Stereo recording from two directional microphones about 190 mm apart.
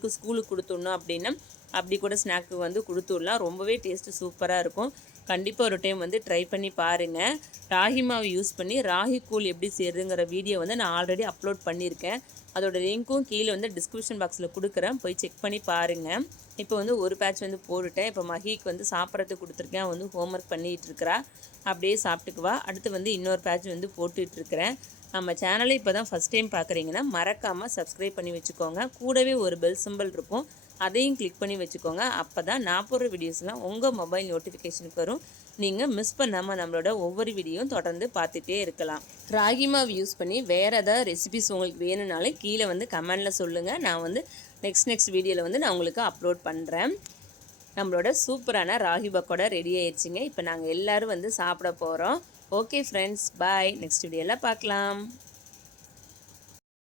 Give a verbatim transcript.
ஸ்கூலுக்கு கொடுத்துடணும் அப்படின்னா அப்படி கூட ஸ்நாக்கு வந்து கொடுத்துடலாம். ரொம்பவே டேஸ்ட்டு சூப்பராக இருக்கும். கண்டிப்பாக ஒரு டைம் வந்து ட்ரை பண்ணி பாருங்கள். ராகி மாவு யூஸ் பண்ணி ராகி கூழ் எப்படி செய்யுதுங்கிற வீடியோ வந்து நான் ஆல்ரெடி அப்லோட் பண்ணியிருக்கேன். அதோட லிங்க்கும் கீழே வந்து டிஸ்கிரிப்ஷன் பாக்ஸில் கொடுக்குறேன், போய் செக் பண்ணி பாருங்கள். இப்போ வந்து ஒரு பேட்ச் வந்து போட்டுட்டேன். இப்போ மஹிக்கு வந்து சாப்பிட்றதுக்கு கொடுத்துருக்கேன். வந்து ஹோம்ஒர்க் பண்ணிகிட்ருக்கிறா, அப்படியே சாப்பிட்டுக்குவா. அடுத்து வந்து இன்னொரு பேட்ச் வந்து போட்டுட்ருக்கிறேன். நம்ம சேனலை இப்போ தான் ஃபஸ்ட் டைம் பார்க்குறீங்கன்னா மறக்காமல் சப்ஸ்கிரைப் பண்ணி வச்சுக்கோங்க. கூடவே ஒரு பெல் சிம்பிள் இருக்கும், அதையும் கிளிக் பண்ணி வச்சுக்கோங்க. அப்போ தான் நான் போடுற வீடியோஸ்லாம் உங்கள் மொபைல் நோட்டிஃபிகேஷனுக்கு வரும். நீங்கள் மிஸ் பண்ணாமல் நம்மளோட ஒவ்வொரு வீடியோவும் தொடர்ந்து பார்த்துட்டே இருக்கலாம். ராகி மாவு யூஸ் பண்ணி வேறு ஏதாவது ரெசிபிஸ் உங்களுக்கு வேணும்னாலும் கீழே வந்து கமெண்டில் சொல்லுங்கள். நான் வந்து நெக்ஸ்ட் நெக்ஸ்ட் வீடியோவில் வந்து நான் உங்களுக்கு அப்லோட் பண்ணுறேன். நம்மளோட சூப்பரான ராகி பக்கோடா ரெடி ஆயிடுச்சுங்க. இப்போ நாங்கள் எல்லோரும் வந்து சாப்பிட போகிறோம். ஓகே ஃப்ரெண்ட்ஸ், பாய். நெக்ஸ்ட் வீடியோவில் பார்க்கலாம்.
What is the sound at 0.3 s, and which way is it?
Speech, 5° left (ahead or behind).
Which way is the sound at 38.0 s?
10° left (ahead or behind).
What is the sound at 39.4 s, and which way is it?
A woman's voice, 20° left (ahead or behind).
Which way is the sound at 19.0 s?
10° left (ahead or behind).